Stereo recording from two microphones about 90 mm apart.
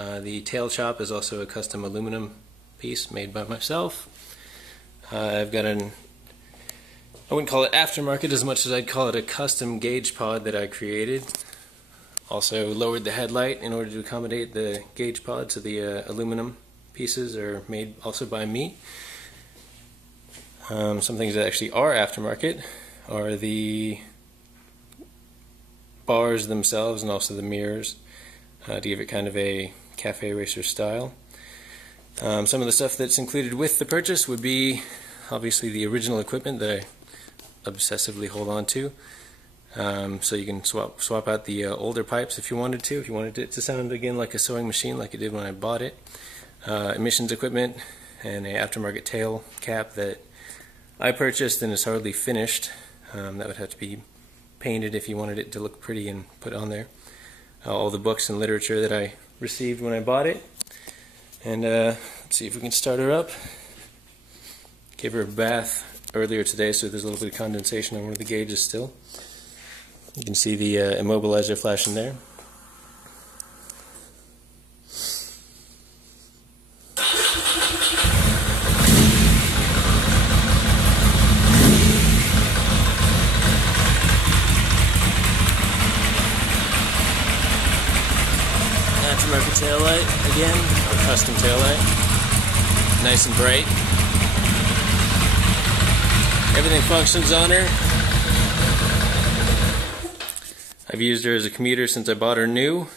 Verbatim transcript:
Uh, the tail chop is also a custom aluminum piece made by myself. Uh, I've got an, I wouldn't call it aftermarket as much as I'd call it a custom gauge pod that I created. Also lowered the headlight in order to accommodate the gauge pod, so the uh, aluminum pieces are made also by me. Um, some things that actually are aftermarket are the bars themselves and also the mirrors uh, to give it kind of a cafe racer style. Um, some of the stuff that's included with the purchase would be obviously the original equipment that I obsessively hold on to. Um, so you can swap swap out the uh, older pipes if you wanted to, if you wanted it to sound again like a sewing machine like it did when I bought it. Uh, emissions equipment and an aftermarket tail cap that I purchased and is hardly finished. Um, that would have to be painted if you wanted it to look pretty and put on there. Uh, all the books and literature that I received when I bought it. And uh, let's see if we can start her up. Gave her a bath earlier today, so there's a little bit of condensation on one of the gauges still. You can see the uh, immobilizer flashing there. Aftermarket tail light again, or custom tail light. Nice and bright. Everything functions on her. I've used her as a commuter since I bought her new.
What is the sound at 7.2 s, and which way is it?
Speech, 5° right (ahead or behind).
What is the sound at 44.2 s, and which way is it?
Speech, 5° right (ahead or behind).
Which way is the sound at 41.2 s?
Centre (ahead or behind).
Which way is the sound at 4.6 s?
Centre (ahead or behind).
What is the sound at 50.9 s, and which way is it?
Speech, 10° left (ahead or behind).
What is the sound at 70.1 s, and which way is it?
Speech, 35° right (ahead or behind).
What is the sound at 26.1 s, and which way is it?
Speech, 10° right (ahead or behind).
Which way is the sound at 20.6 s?
10° right (ahead or behind).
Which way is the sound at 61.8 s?
Centre (ahead or behind).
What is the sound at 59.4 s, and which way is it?
Speech, 5° left (ahead or behind).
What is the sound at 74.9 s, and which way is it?
Snort, 40° right (ahead or behind).